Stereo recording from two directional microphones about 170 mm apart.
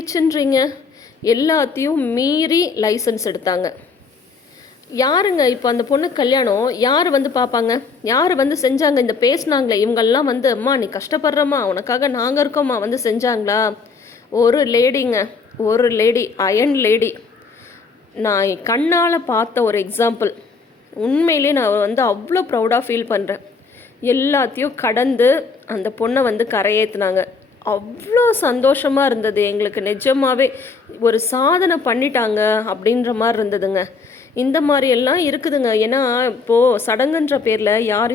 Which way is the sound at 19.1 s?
15° left (ahead or behind).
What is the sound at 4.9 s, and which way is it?
A woman's voice, 20° left (ahead or behind).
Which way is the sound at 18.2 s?
15° left (ahead or behind).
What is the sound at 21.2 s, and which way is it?
A woman's voice, 15° left (ahead or behind).